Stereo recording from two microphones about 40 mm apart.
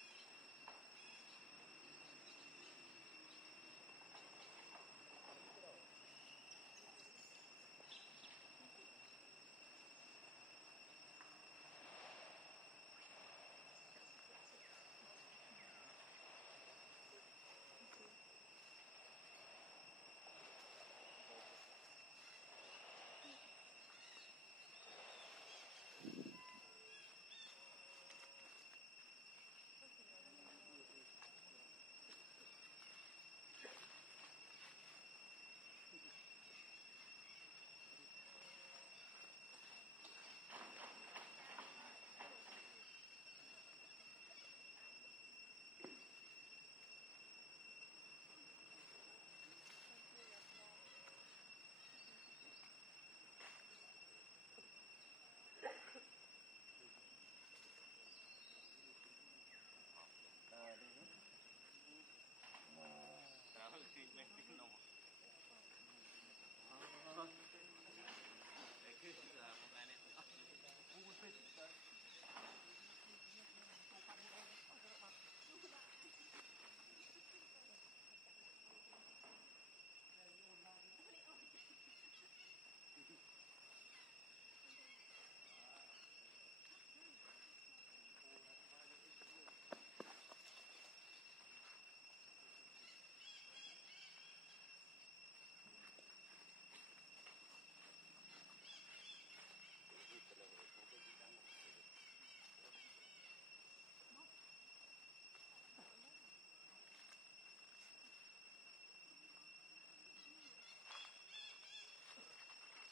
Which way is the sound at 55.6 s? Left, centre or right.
Right.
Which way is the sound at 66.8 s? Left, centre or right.
Right.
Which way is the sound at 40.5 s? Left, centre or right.
Right.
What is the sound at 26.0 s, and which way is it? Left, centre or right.
Train, centre.